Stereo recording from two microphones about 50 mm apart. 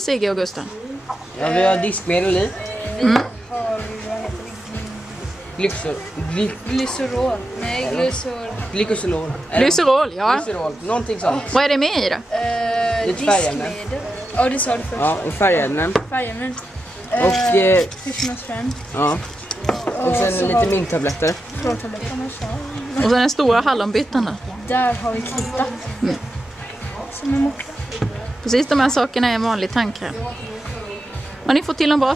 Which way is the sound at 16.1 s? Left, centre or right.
Left.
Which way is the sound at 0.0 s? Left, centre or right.
Centre.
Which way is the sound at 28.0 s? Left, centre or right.
Centre.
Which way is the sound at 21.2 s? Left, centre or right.
Left.